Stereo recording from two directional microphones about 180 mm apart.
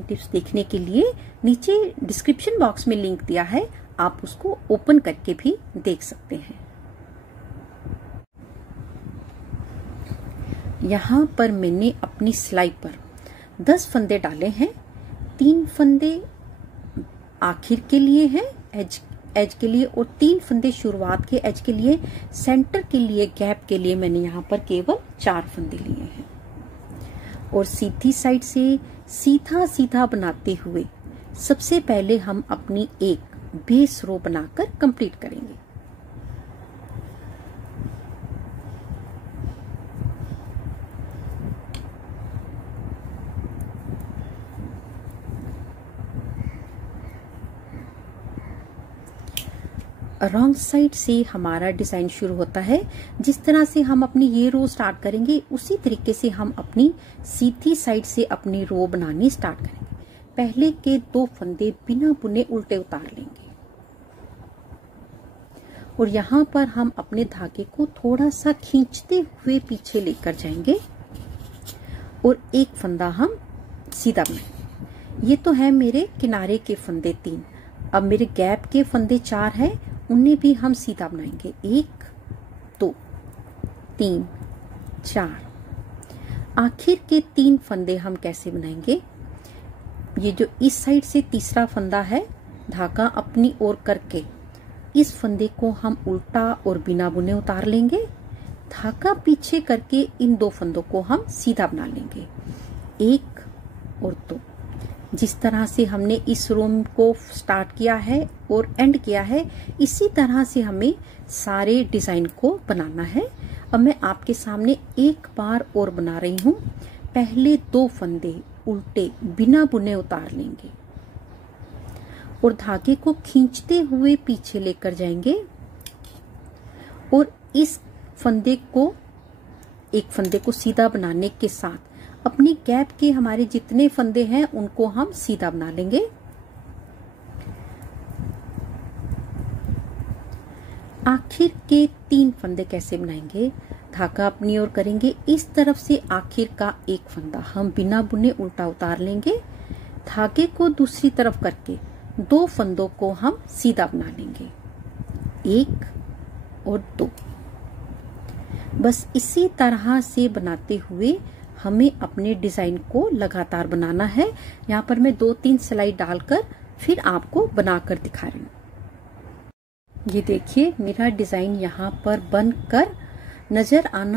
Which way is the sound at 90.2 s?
20° right (ahead or behind).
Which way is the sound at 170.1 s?
15° right (ahead or behind).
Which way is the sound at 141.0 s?
20° right (ahead or behind).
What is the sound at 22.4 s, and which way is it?
A woman's voice, 20° right (ahead or behind).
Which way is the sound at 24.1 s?
10° right (ahead or behind).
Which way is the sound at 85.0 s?
20° right (ahead or behind).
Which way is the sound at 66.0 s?
20° right (ahead or behind).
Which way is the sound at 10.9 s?
15° right (ahead or behind).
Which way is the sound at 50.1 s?
15° right (ahead or behind).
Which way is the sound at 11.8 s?
30° right (ahead or behind).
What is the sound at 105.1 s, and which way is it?
A woman's voice, 20° right (ahead or behind).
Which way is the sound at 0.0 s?
10° right (ahead or behind).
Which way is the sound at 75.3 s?
20° right (ahead or behind).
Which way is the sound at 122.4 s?
20° right (ahead or behind).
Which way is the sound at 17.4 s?
20° right (ahead or behind).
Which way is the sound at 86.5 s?
20° right (ahead or behind).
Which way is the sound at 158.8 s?
20° right (ahead or behind).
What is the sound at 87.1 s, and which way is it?
A woman's voice, 20° right (ahead or behind).